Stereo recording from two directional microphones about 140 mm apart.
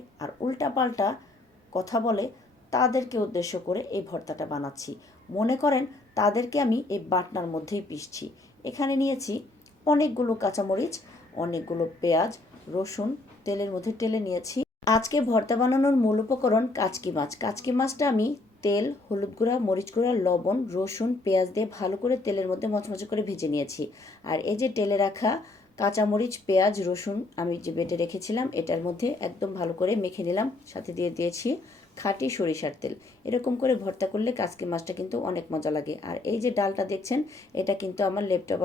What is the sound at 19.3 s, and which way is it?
A woman's voice, 20° left (ahead or behind).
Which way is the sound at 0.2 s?
25° left (ahead or behind).